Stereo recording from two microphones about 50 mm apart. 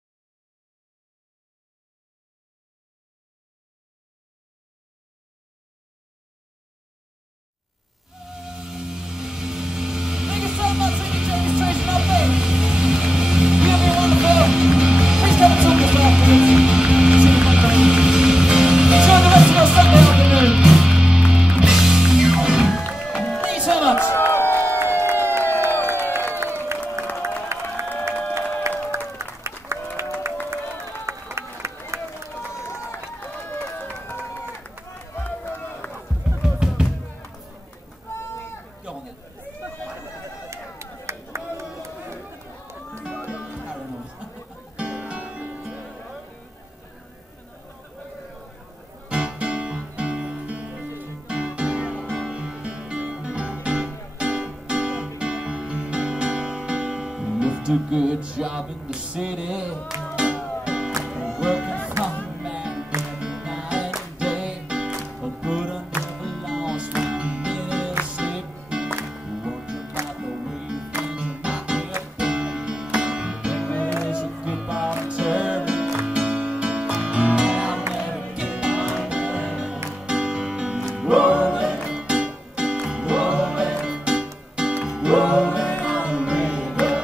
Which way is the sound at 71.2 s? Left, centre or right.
Right.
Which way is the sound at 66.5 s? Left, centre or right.
Right.